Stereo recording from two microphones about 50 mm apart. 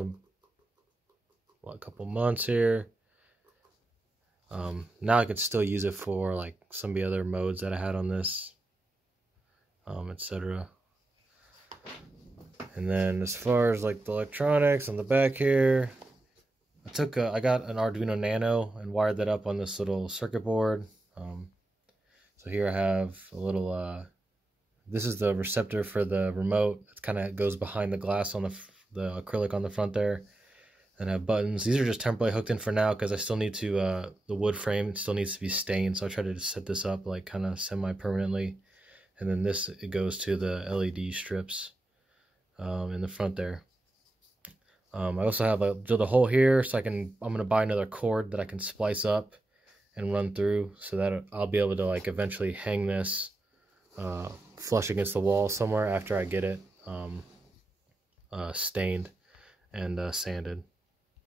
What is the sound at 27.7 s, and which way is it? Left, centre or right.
Speech, right.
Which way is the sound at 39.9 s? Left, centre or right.
Right.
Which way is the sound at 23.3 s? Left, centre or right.
Right.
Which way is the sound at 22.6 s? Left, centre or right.
Right.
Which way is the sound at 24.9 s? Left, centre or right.
Right.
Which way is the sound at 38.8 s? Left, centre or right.
Right.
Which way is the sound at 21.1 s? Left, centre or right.
Right.